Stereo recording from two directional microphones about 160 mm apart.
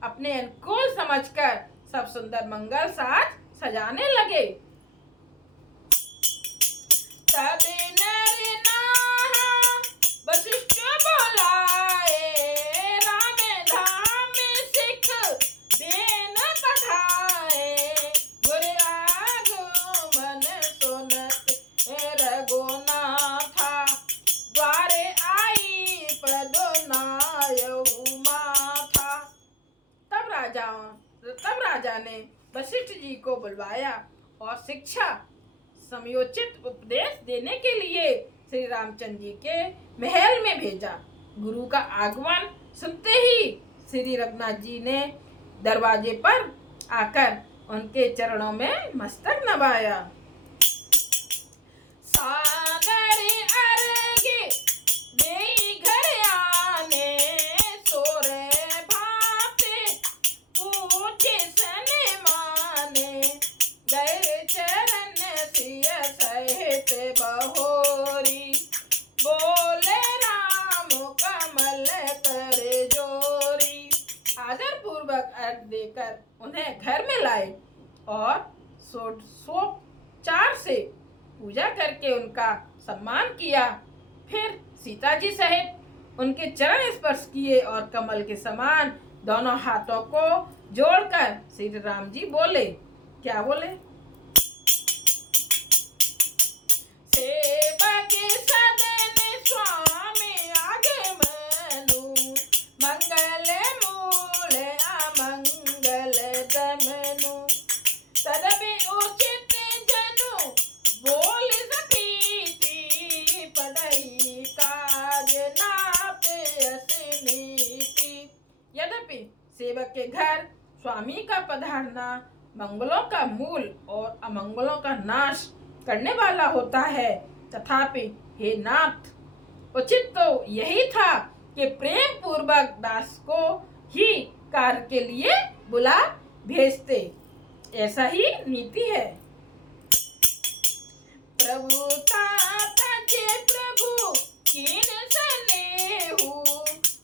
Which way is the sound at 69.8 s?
10° left (ahead or behind).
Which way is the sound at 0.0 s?
10° left (ahead or behind).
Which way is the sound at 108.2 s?
5° left (ahead or behind).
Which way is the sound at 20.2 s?
10° left (ahead or behind).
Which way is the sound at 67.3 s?
5° left (ahead or behind).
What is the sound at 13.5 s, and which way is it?
Child singing, 10° left (ahead or behind).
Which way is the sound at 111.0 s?
5° left (ahead or behind).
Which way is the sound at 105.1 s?
5° left (ahead or behind).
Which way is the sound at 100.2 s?
10° left (ahead or behind).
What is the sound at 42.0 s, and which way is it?
A woman's voice, 15° left (ahead or behind).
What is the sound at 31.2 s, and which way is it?
A woman's voice, 15° left (ahead or behind).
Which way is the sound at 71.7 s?
10° left (ahead or behind).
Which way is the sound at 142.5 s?
10° left (ahead or behind).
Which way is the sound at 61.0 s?
15° left (ahead or behind).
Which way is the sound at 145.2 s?
10° left (ahead or behind).